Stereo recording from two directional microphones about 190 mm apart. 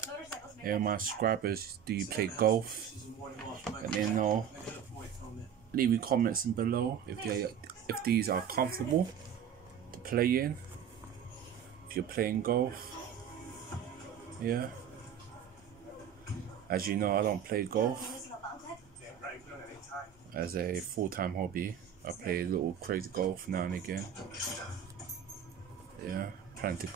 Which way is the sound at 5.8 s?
50° right (ahead or behind).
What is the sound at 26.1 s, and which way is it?
Speech, 50° right (ahead or behind).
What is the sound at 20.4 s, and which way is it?
Speech, 50° right (ahead or behind).